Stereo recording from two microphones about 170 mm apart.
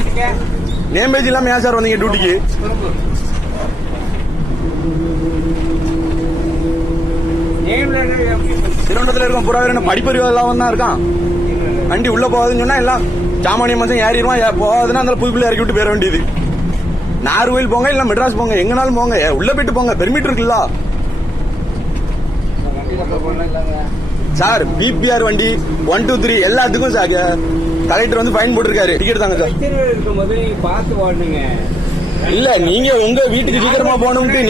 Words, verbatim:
Name page இல்லாம ஏன் sir வந்தீங்க டியூட்டிக்கு? திருவனந்தபுரத்துல இருக்கும் பூரா வேற படிப்பறிவு எல்லாம் தான் இருக்கான். வண்டி உள்ள போகாதுன்னு சொன்னா எல்லாம் சாமானிய மனுஷன் ஏறிடுவான். போகாதுன்னா அந்த புதுக்குள்ள இறக்கி விட்டு போயிட வேண்டியது. நார்கோயில் போங்க இல்ல மெட்ராஸ் போங்க, எங்கனாலும் போங்க, உள்ள போயிட்டு போங்க. பெர்மிட் இருக்குல்ல சார். பிபிஆர் வண்டி ஒன் டூ த்ரீ எல்லாத்துக்கும் சார் கலெக்டர் வந்து ஃபைன் போட்டிருக்காரு. டிக்கெட் தாங்க சார். இல்ல நீங்க உங்க வீட்டுக்கு சீக்கிரமா போகணும்ட்டு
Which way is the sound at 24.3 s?
15° left (ahead or behind).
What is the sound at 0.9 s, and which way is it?
A man's voice, 20° left (ahead or behind).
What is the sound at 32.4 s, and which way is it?
Speech, 30° left (ahead or behind).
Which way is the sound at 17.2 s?
15° left (ahead or behind).